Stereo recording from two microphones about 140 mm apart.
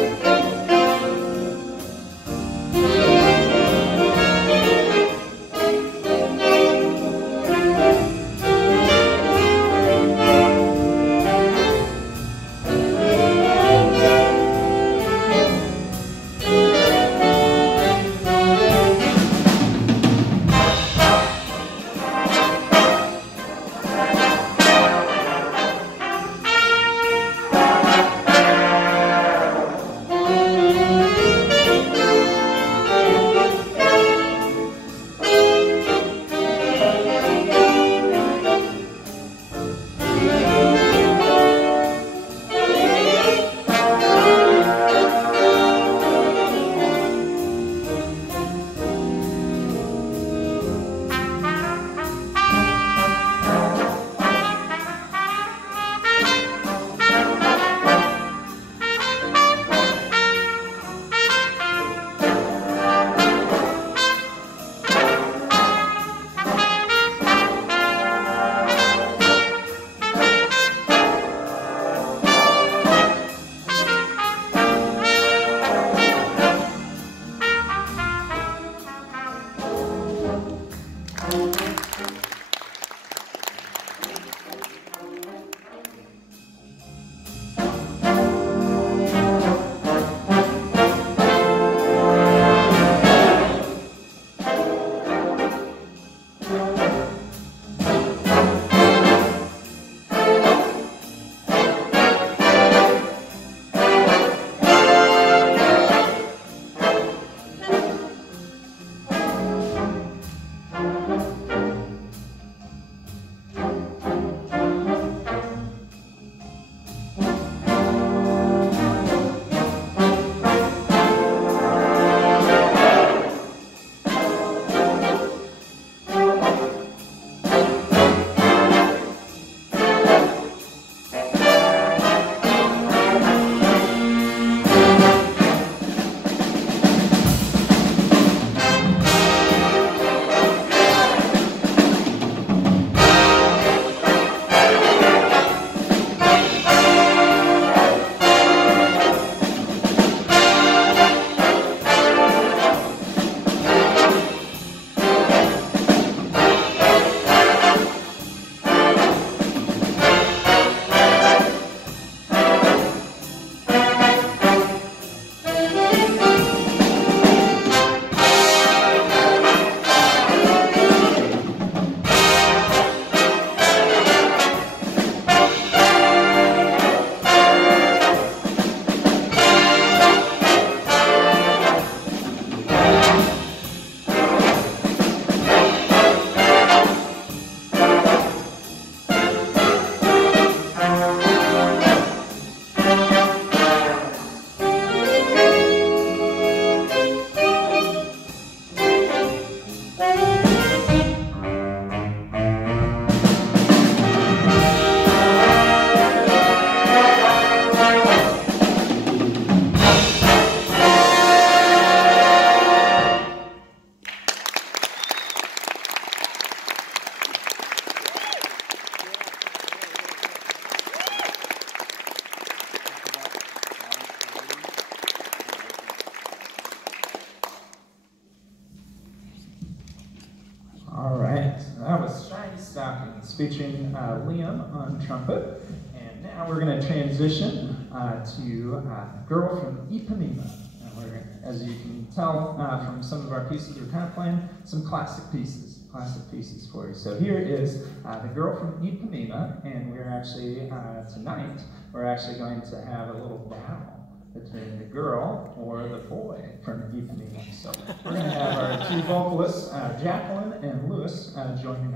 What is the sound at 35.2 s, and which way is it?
Music, 5° left (ahead or behind).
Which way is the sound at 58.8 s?
5° left (ahead or behind).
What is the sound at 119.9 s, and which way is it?
Brass instrument, 5° left (ahead or behind).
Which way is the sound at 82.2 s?
40° right (ahead or behind).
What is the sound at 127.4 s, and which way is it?
Music, 5° left (ahead or behind).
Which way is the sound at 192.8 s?
5° left (ahead or behind).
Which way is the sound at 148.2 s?
Centre (ahead or behind).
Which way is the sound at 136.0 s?
10° right (ahead or behind).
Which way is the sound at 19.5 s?
10° right (ahead or behind).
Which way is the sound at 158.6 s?
5° left (ahead or behind).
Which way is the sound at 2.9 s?
5° left (ahead or behind).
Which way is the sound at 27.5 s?
5° left (ahead or behind).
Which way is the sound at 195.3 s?
5° left (ahead or behind).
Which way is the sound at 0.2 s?
5° left (ahead or behind).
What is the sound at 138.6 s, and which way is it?
Brass instrument, centre (ahead or behind).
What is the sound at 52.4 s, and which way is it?
Brass instrument, centre (ahead or behind).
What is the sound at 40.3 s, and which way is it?
Music, 5° left (ahead or behind).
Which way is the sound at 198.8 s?
5° left (ahead or behind).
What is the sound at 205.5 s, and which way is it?
Brass instrument, centre (ahead or behind).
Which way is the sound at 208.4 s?
15° right (ahead or behind).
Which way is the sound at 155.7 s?
15° right (ahead or behind).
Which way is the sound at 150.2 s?
Centre (ahead or behind).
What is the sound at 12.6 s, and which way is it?
Music, 5° left (ahead or behind).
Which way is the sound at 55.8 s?
5° left (ahead or behind).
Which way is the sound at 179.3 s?
Centre (ahead or behind).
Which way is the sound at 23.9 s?
5° left (ahead or behind).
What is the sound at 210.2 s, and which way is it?
Music, 5° left (ahead or behind).